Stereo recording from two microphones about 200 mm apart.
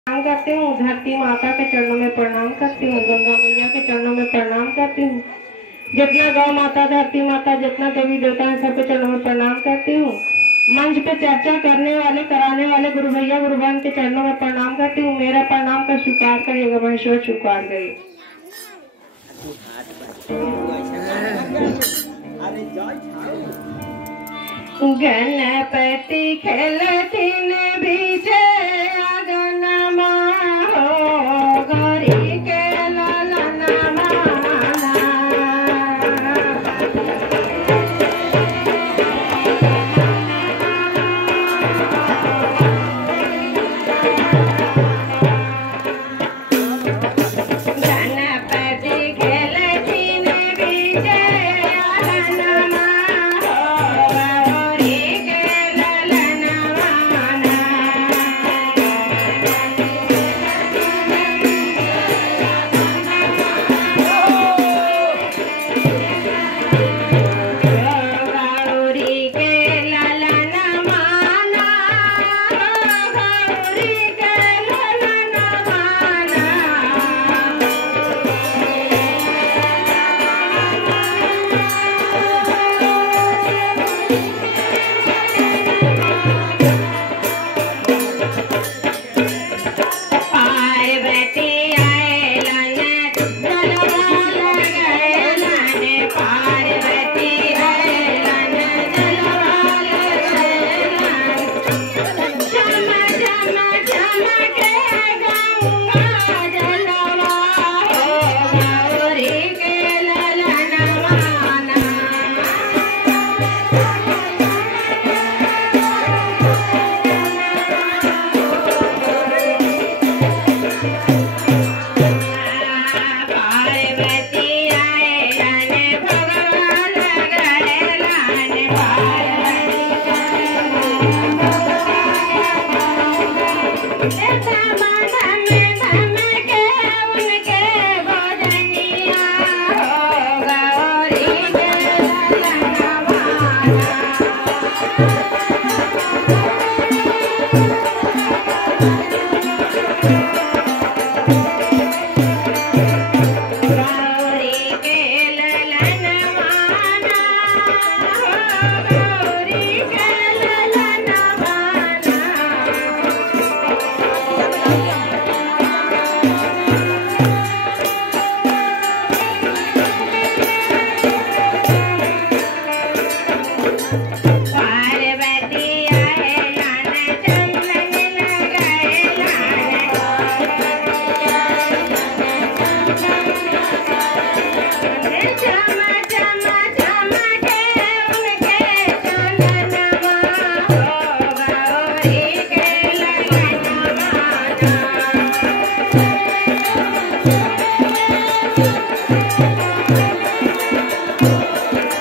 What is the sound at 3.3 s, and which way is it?
Speech, 40° left (ahead or behind).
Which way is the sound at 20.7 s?
60° right (ahead or behind).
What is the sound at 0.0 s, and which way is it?
Speech, 40° left (ahead or behind).